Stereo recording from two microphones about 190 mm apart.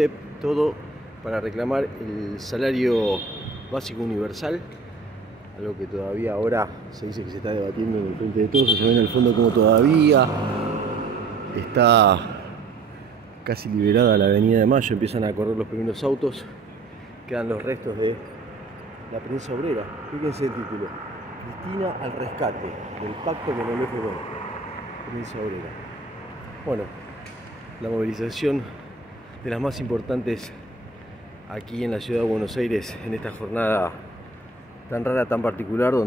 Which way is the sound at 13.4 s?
55° right (ahead or behind).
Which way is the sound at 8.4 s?
40° right (ahead or behind).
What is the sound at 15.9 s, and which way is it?
Speech, centre (ahead or behind).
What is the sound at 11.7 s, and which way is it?
A man's voice, 65° right (ahead or behind).